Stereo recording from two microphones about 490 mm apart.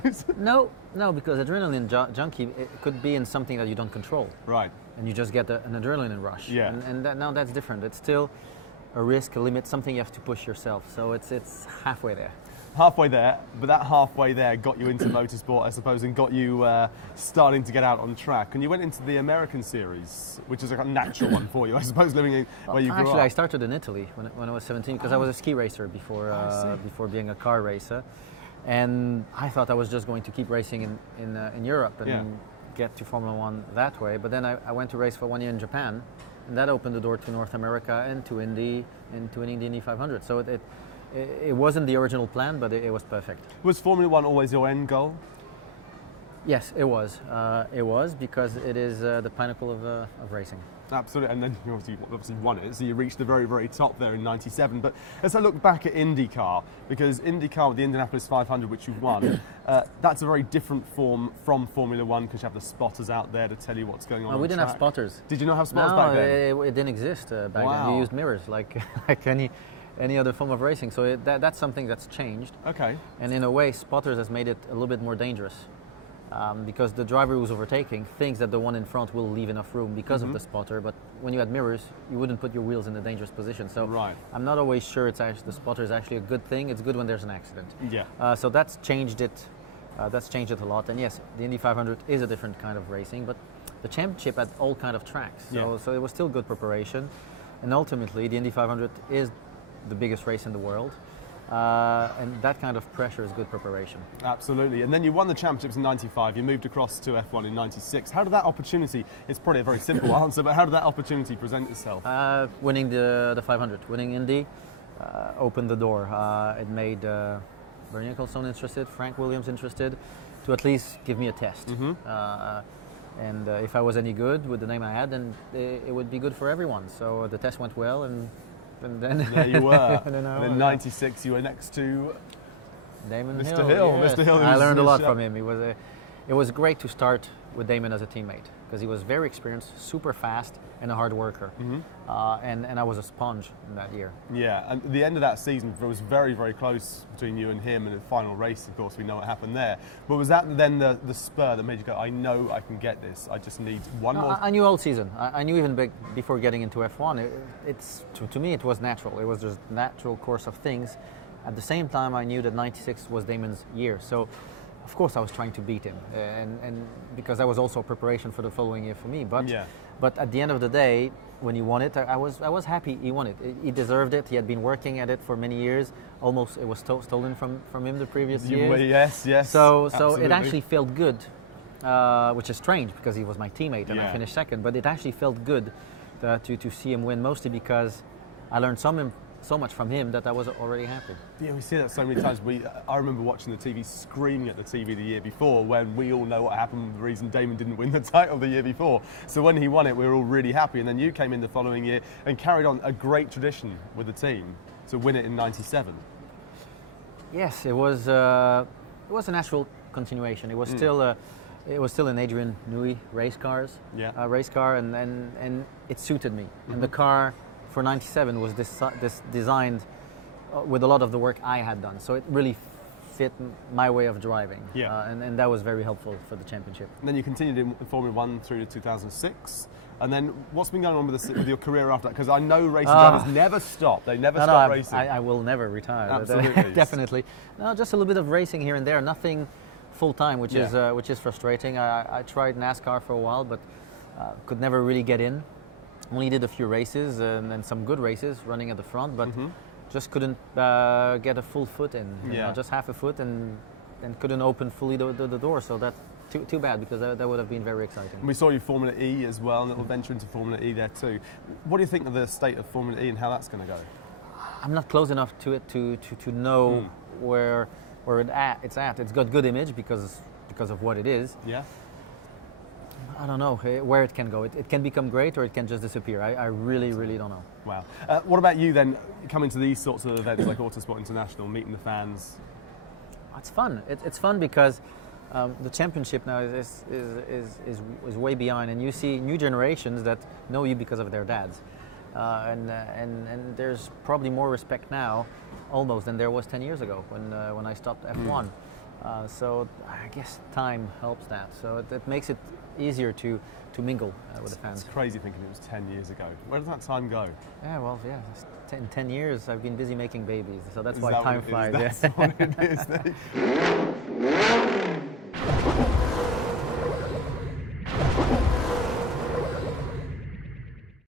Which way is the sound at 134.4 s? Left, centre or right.
Right.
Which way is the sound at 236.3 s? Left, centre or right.
Right.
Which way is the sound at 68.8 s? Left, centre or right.
Right.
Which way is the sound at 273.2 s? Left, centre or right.
Right.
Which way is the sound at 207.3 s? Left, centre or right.
Right.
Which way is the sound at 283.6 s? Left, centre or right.
Right.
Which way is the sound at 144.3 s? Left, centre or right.
Left.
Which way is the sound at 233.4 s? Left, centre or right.
Left.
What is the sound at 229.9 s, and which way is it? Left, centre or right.
Speech, left.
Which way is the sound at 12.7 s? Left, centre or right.
Left.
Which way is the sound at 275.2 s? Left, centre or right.
Right.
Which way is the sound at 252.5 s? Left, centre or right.
Right.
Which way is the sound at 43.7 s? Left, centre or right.
Left.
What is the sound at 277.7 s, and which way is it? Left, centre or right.
A man's voice, left.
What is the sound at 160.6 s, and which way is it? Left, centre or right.
Speech, right.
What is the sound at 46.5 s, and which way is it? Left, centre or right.
Speech, right.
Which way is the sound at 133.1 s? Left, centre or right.
Right.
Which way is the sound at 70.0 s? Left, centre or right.
Right.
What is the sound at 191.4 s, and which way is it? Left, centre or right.
Speech, left.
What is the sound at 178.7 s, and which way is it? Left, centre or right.
Speech, left.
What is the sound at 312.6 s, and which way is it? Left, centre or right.
Speech, left.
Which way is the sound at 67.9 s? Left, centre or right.
Right.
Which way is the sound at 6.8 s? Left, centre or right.
Right.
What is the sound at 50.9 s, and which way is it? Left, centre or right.
Speech, left.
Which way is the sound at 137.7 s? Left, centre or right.
Right.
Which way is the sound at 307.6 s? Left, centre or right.
Right.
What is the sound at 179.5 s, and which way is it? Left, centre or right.
Speech, right.